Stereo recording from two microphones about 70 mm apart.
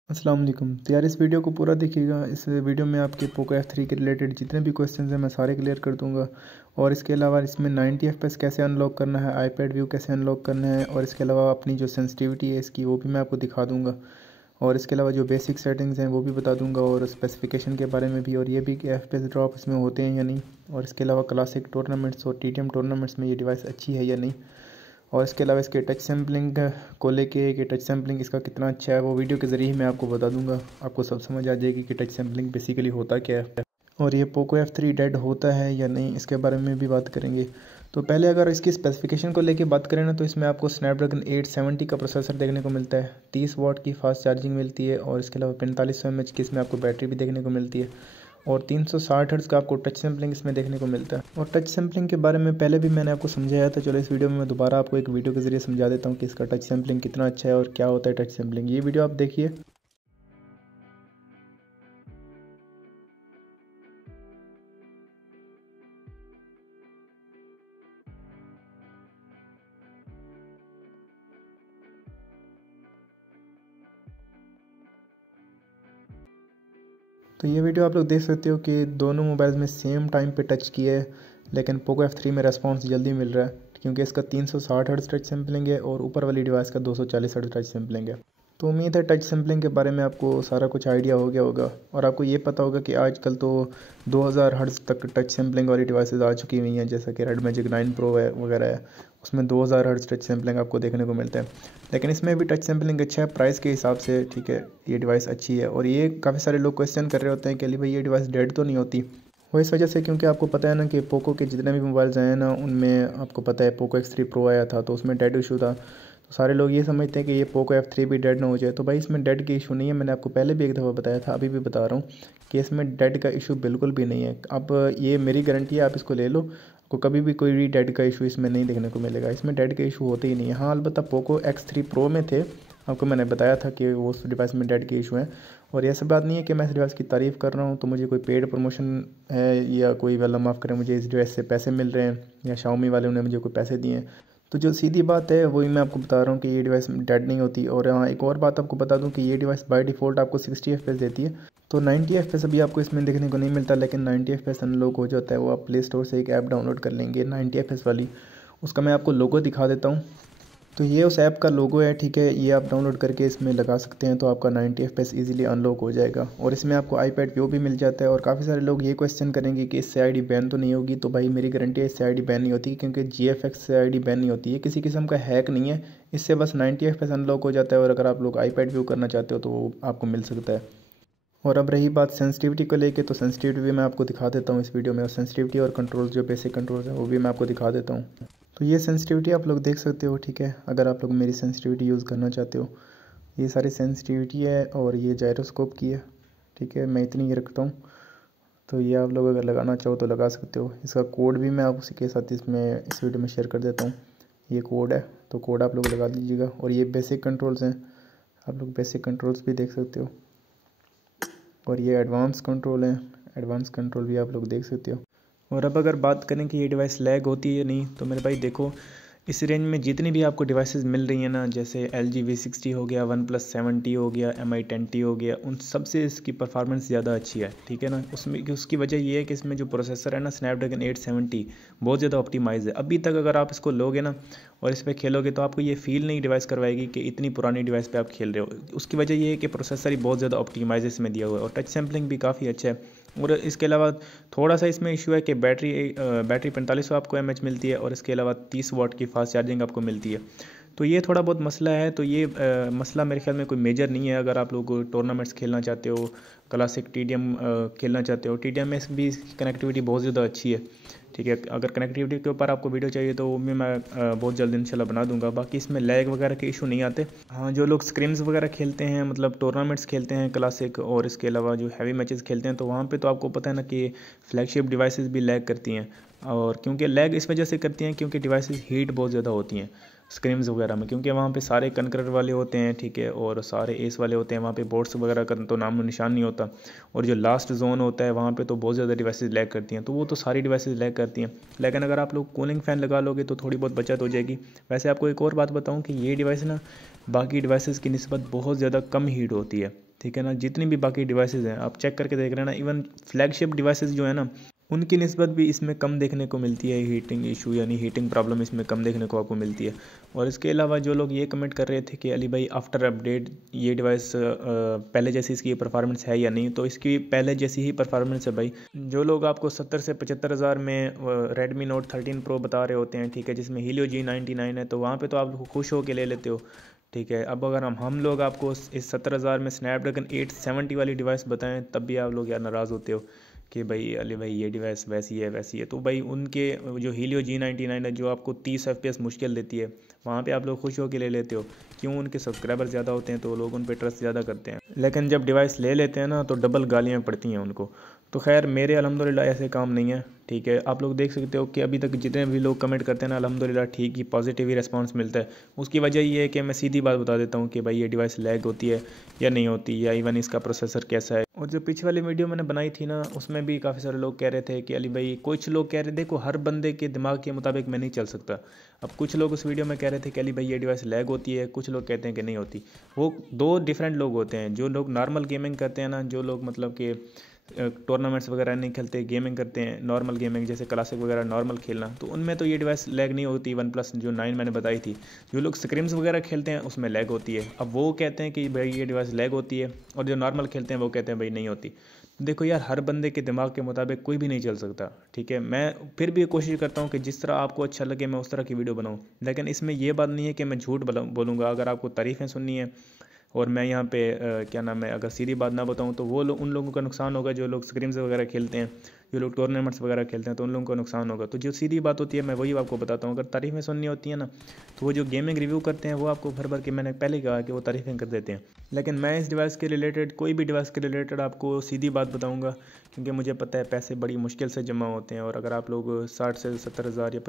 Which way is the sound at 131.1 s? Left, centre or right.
Centre.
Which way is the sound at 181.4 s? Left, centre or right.
Right.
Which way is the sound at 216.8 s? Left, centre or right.
Centre.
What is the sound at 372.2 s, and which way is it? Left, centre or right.
Speech, centre.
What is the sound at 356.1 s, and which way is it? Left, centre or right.
Speech, centre.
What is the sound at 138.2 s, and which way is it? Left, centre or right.
Speech, right.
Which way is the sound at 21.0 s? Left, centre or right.
Right.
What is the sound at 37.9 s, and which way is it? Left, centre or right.
Speech, right.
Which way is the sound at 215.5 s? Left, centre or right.
Right.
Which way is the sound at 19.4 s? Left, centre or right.
Right.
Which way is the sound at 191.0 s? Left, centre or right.
Right.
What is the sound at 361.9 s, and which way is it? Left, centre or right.
Speech, right.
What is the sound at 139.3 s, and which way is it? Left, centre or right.
Speech, right.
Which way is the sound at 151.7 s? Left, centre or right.
Right.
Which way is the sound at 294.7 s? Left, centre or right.
Centre.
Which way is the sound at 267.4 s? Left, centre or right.
Right.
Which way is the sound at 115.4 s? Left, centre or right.
Right.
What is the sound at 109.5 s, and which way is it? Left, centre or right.
Speech, right.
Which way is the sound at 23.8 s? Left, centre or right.
Right.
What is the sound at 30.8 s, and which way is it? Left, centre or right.
Speech, right.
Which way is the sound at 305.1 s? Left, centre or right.
Right.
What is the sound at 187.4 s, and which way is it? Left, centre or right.
A man's voice, right.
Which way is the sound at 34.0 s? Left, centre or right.
Right.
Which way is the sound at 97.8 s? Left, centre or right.
Centre.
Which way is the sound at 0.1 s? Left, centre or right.
Right.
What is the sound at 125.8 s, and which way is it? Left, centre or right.
Speech, right.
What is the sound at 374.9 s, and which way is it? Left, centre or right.
Speech, centre.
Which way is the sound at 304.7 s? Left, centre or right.
Right.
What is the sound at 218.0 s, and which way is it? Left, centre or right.
Speech, centre.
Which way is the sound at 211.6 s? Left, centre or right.
Right.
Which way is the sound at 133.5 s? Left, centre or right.
Right.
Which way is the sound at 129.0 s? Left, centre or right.
Right.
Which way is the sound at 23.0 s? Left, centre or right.
Right.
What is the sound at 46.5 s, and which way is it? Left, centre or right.
Speech, centre.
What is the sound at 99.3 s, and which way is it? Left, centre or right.
Speech, centre.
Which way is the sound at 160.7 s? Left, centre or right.
Right.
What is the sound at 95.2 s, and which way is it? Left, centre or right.
Speech, right.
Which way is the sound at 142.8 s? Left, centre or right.
Right.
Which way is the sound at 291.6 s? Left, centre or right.
Centre.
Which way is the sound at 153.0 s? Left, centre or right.
Right.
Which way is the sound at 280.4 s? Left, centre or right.
Centre.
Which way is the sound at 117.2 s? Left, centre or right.
Right.